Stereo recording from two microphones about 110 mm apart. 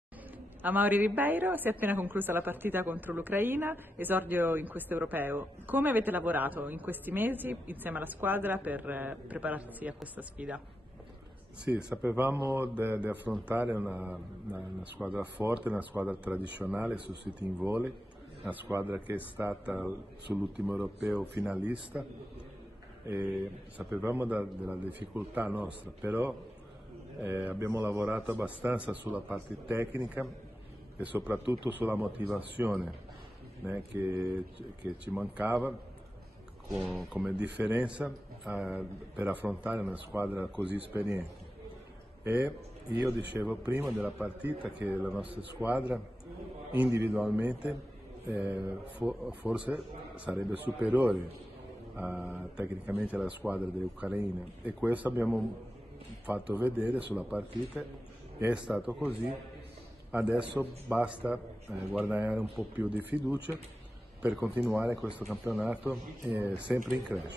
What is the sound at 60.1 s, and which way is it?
A man's voice, 10° right (ahead or behind).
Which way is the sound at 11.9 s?
15° right (ahead or behind).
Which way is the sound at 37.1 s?
10° right (ahead or behind).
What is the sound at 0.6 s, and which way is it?
A woman's voice, 15° right (ahead or behind).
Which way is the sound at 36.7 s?
Centre (ahead or behind).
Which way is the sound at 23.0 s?
25° right (ahead or behind).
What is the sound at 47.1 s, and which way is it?
Speech, 5° right (ahead or behind).